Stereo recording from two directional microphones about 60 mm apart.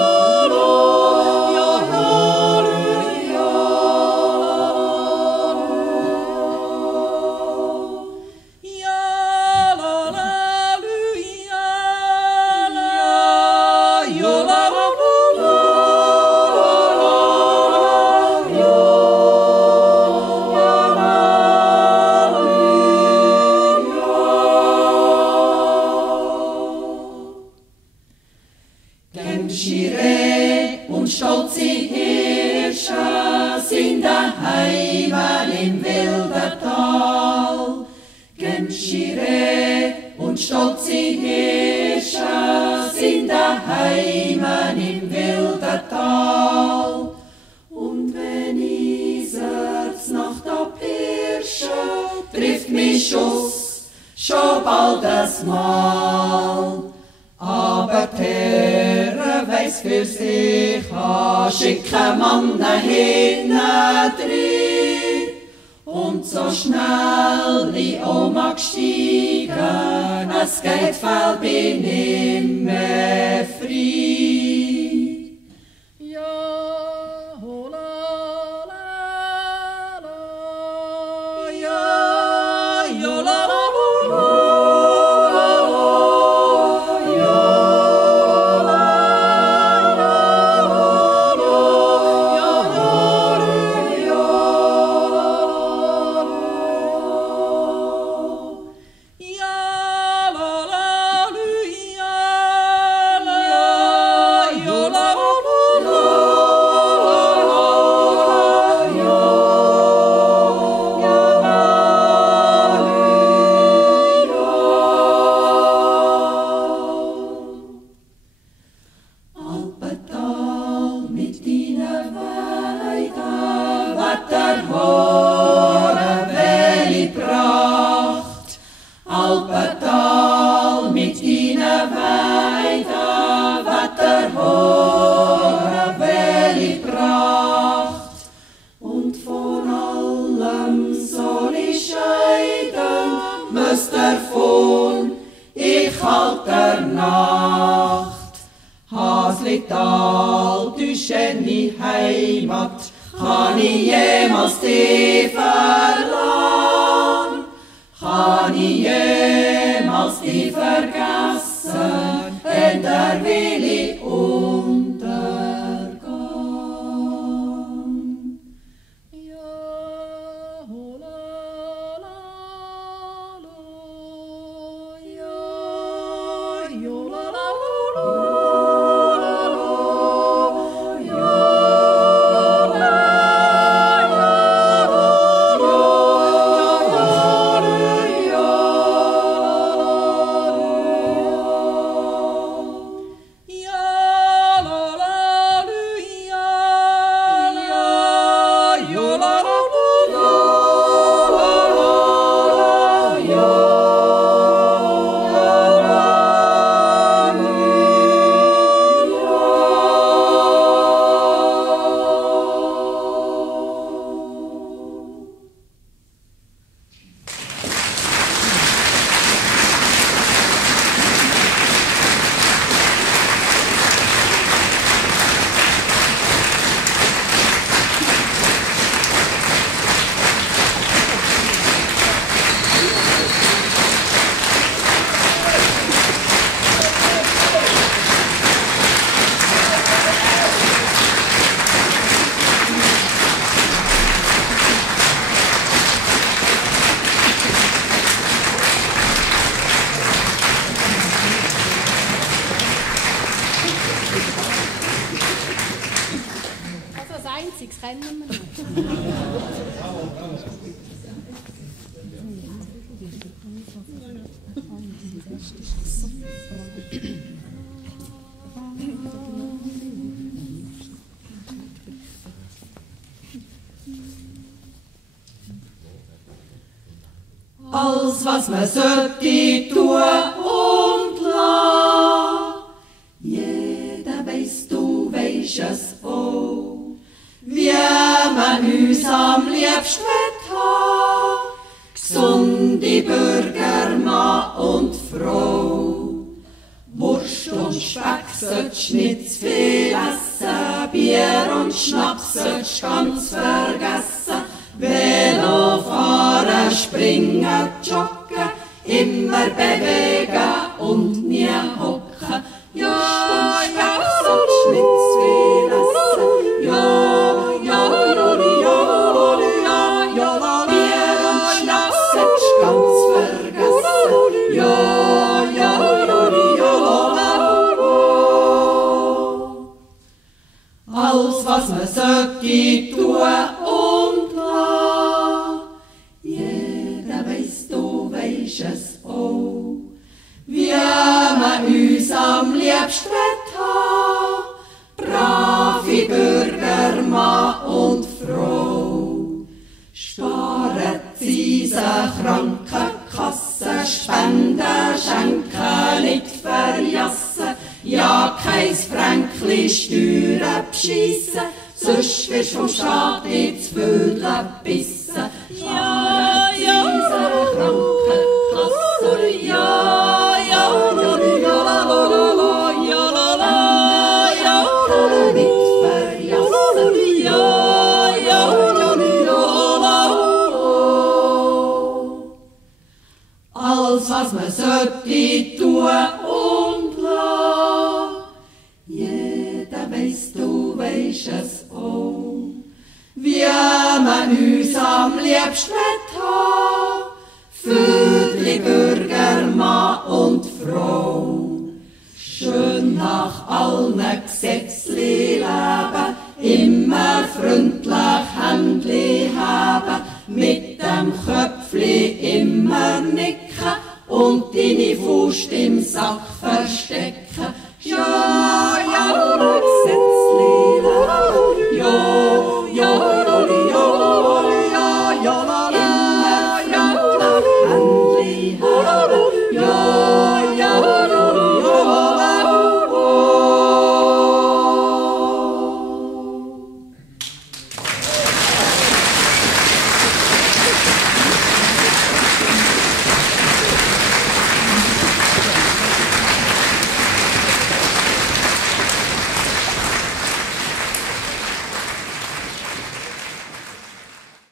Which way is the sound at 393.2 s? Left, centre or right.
Centre.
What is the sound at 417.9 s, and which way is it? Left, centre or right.
A capella, centre.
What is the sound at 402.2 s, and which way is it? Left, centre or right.
A capella, right.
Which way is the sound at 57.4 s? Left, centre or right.
Centre.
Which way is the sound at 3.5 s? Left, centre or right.
Centre.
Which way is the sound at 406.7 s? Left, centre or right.
Centre.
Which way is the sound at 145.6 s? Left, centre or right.
Right.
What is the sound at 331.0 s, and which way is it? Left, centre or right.
Chant, right.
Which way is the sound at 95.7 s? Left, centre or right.
Centre.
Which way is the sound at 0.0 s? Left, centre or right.
Centre.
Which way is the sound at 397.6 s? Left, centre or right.
Centre.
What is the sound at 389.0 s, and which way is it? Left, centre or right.
A capella, centre.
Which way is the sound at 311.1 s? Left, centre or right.
Right.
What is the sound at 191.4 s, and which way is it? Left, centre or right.
Music, centre.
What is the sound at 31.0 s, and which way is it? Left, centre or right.
Choir, right.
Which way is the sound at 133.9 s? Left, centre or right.
Centre.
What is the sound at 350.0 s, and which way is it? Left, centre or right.
Chant, centre.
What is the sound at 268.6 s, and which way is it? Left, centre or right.
Insect, left.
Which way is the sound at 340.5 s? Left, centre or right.
Centre.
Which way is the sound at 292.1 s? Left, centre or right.
Centre.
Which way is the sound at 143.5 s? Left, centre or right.
Centre.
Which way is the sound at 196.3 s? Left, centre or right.
Centre.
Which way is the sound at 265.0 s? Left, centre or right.
Right.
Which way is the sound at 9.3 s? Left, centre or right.
Centre.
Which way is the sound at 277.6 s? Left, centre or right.
Right.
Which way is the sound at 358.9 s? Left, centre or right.
Centre.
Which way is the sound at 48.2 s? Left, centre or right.
Centre.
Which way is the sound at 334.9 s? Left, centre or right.
Centre.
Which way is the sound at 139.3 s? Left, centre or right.
Right.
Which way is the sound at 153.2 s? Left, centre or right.
Centre.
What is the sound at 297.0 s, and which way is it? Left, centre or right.
Music, centre.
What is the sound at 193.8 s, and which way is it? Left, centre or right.
Singing, centre.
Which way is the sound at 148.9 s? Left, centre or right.
Centre.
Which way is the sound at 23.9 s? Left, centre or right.
Centre.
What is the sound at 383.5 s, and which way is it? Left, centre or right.
Chant, centre.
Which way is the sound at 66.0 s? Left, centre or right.
Centre.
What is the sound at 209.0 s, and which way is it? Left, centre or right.
A capella, right.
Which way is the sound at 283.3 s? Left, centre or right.
Right.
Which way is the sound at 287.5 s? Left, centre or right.
Centre.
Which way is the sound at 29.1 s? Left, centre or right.
Centre.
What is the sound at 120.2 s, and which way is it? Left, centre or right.
Choir, centre.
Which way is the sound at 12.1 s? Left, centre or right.
Centre.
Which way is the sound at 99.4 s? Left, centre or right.
Centre.